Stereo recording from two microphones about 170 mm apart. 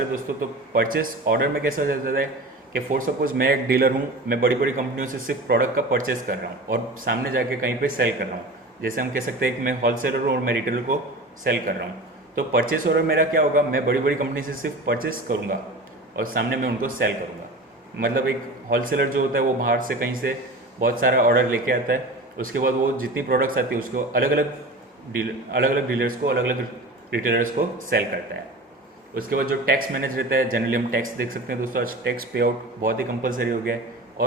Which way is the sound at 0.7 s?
55° right (ahead or behind).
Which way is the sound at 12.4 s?
55° right (ahead or behind).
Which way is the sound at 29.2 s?
60° right (ahead or behind).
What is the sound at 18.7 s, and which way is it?
A man's voice, 55° right (ahead or behind).